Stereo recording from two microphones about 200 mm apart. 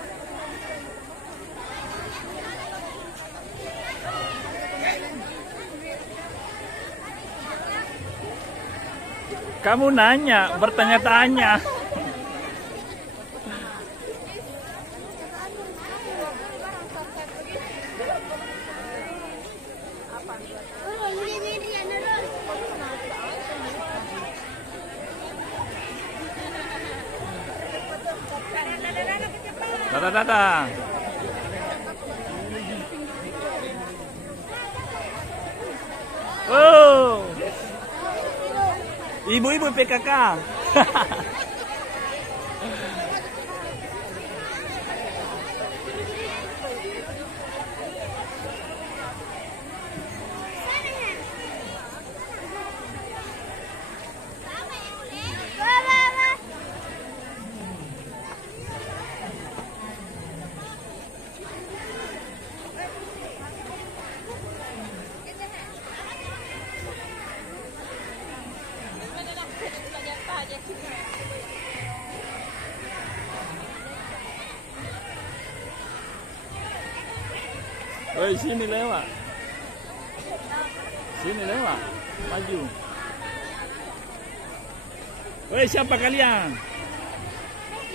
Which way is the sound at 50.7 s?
30° right (ahead or behind).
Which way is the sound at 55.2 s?
5° right (ahead or behind).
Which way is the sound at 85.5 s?
40° right (ahead or behind).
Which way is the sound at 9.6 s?
5° right (ahead or behind).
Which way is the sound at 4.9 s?
60° right (ahead or behind).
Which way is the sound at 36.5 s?
5° right (ahead or behind).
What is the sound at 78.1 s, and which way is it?
Speech, 25° right (ahead or behind).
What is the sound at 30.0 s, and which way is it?
Speech, centre (ahead or behind).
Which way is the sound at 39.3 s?
10° right (ahead or behind).